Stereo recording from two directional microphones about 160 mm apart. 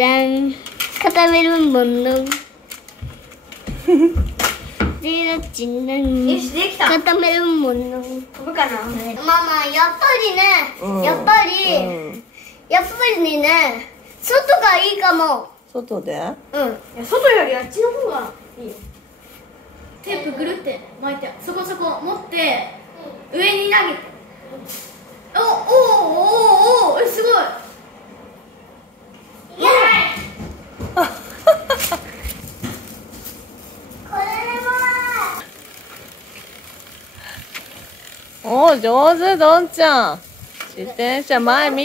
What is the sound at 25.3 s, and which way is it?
Laughter, 65° right (ahead or behind).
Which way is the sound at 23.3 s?
65° right (ahead or behind).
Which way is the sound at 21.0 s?
65° right (ahead or behind).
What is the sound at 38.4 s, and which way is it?
Speech, 5° right (ahead or behind).